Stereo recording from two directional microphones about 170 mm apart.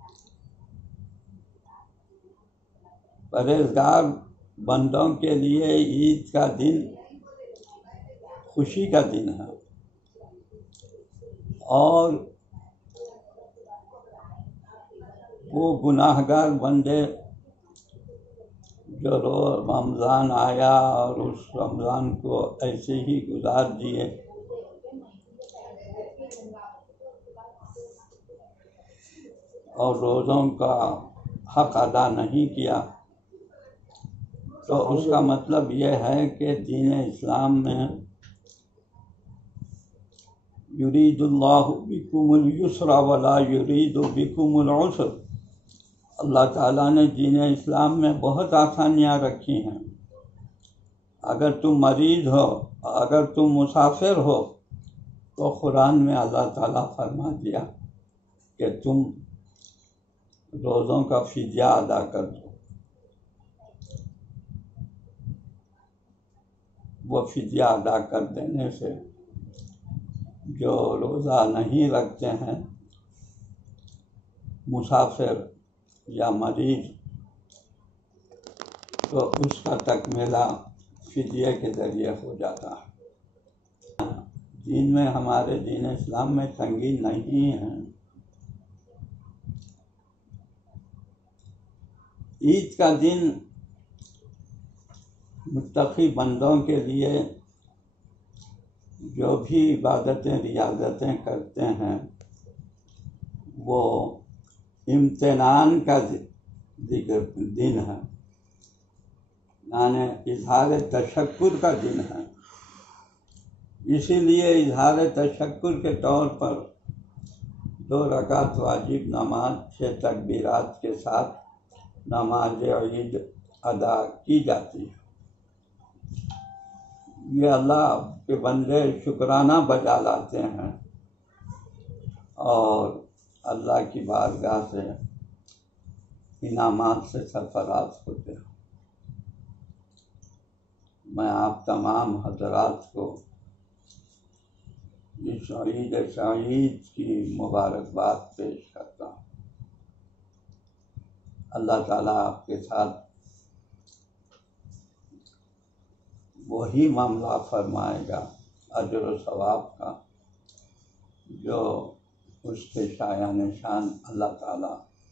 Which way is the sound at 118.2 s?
25° left (ahead or behind).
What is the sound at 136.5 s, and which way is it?
Speech, 15° left (ahead or behind).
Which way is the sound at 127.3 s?
20° left (ahead or behind).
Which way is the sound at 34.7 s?
10° left (ahead or behind).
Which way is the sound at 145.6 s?
15° left (ahead or behind).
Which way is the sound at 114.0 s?
15° left (ahead or behind).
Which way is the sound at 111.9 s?
5° left (ahead or behind).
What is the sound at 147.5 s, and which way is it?
Speech, 15° left (ahead or behind).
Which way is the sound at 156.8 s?
15° left (ahead or behind).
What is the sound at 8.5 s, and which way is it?
Speech, 10° left (ahead or behind).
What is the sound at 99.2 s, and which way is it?
Speech, 20° left (ahead or behind).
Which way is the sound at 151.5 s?
15° left (ahead or behind).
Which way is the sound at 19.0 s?
10° left (ahead or behind).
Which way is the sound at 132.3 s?
15° left (ahead or behind).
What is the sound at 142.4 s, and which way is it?
Speech, 20° left (ahead or behind).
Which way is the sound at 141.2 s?
20° left (ahead or behind).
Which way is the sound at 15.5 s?
10° left (ahead or behind).